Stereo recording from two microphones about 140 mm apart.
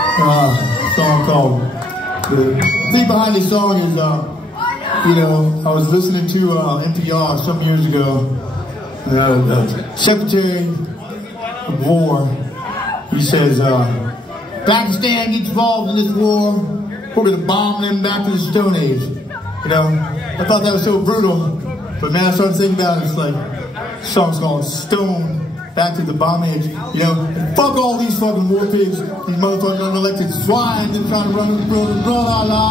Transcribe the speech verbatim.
Uh, a song called, the thing behind the song is, uh, you know, I was listening to uh, N P R some years ago. Uh, the Secretary of War, he says, uh, Pakistan gets involved in this war, we're going to bomb them back to the Stone Age. You know, I thought that was so brutal, but man, I started thinking about it, it's like, the song's called Stone Back to the Bomb Age. You know, and fuck all these fucking war pigs, these motherfucking unelected swine that are trying to run, run, run, run, run,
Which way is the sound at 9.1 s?
35° left (ahead or behind).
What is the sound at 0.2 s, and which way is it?
A man's voice, 35° left (ahead or behind).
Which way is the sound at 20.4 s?
30° left (ahead or behind).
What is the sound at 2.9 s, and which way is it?
A man's voice, 35° left (ahead or behind).